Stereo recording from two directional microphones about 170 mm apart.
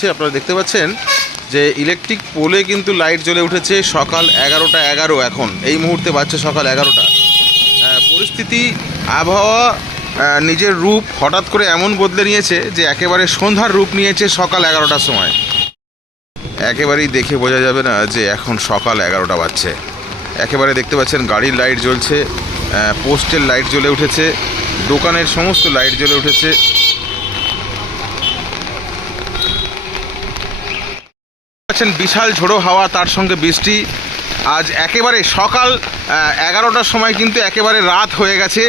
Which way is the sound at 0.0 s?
5° left (ahead or behind).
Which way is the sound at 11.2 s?
Centre (ahead or behind).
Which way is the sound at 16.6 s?
Centre (ahead or behind).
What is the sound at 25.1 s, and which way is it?
Speech, 10° right (ahead or behind).